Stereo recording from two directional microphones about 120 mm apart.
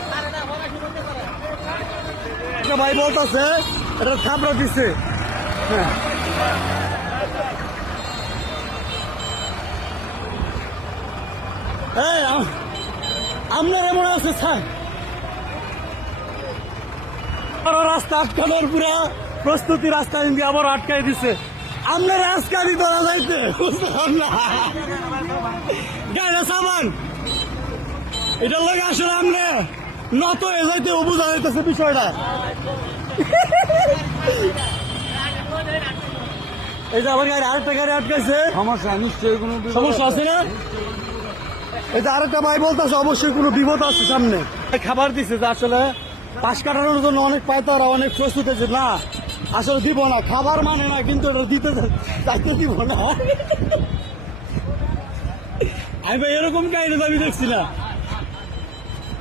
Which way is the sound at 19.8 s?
25° right (ahead or behind).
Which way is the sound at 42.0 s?
25° right (ahead or behind).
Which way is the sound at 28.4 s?
65° right (ahead or behind).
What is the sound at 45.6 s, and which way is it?
Speech, 25° right (ahead or behind).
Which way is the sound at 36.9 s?
25° right (ahead or behind).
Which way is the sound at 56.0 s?
60° right (ahead or behind).